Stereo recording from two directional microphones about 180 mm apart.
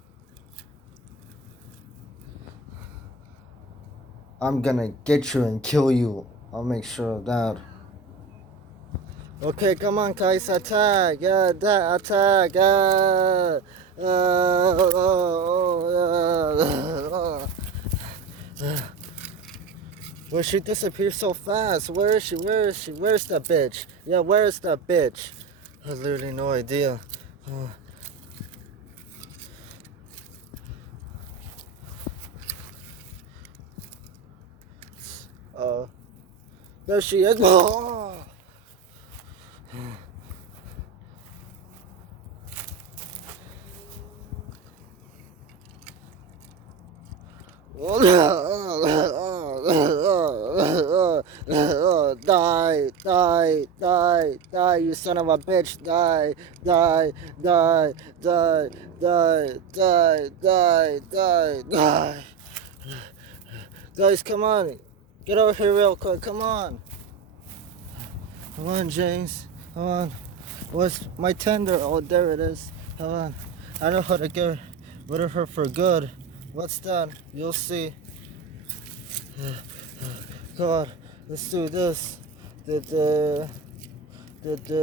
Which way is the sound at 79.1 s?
30° right (ahead or behind).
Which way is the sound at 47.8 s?
20° right (ahead or behind).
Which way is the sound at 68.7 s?
40° right (ahead or behind).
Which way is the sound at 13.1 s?
30° right (ahead or behind).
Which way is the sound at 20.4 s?
25° right (ahead or behind).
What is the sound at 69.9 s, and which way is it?
Speech, 25° right (ahead or behind).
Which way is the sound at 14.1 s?
30° right (ahead or behind).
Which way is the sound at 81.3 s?
20° right (ahead or behind).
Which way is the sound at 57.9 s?
25° right (ahead or behind).